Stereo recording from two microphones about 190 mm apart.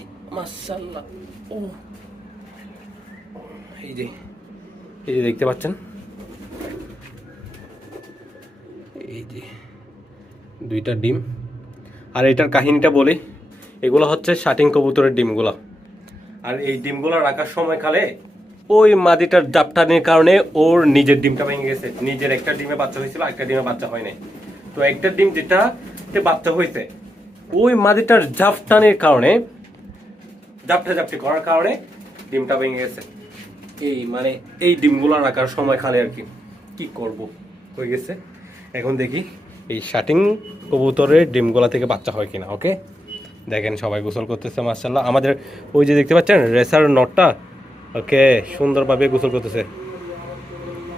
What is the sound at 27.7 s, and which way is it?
Speech, 15° left (ahead or behind).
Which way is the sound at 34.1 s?
20° right (ahead or behind).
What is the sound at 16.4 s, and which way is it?
A man's voice, 10° right (ahead or behind).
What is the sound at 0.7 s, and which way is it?
Speech, 30° right (ahead or behind).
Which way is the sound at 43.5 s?
5° left (ahead or behind).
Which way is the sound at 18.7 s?
5° left (ahead or behind).